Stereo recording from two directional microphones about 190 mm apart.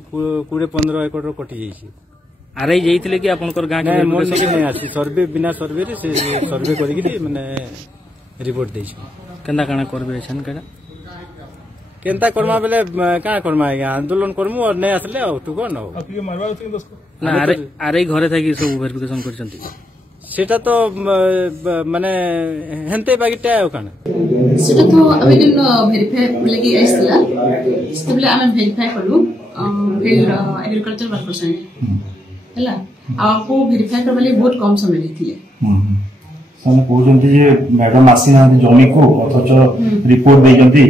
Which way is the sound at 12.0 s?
10° right (ahead or behind).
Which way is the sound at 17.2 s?
5° left (ahead or behind).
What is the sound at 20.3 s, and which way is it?
Speech, 10° right (ahead or behind).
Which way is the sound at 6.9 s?
5° right (ahead or behind).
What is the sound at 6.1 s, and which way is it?
Speech, 35° right (ahead or behind).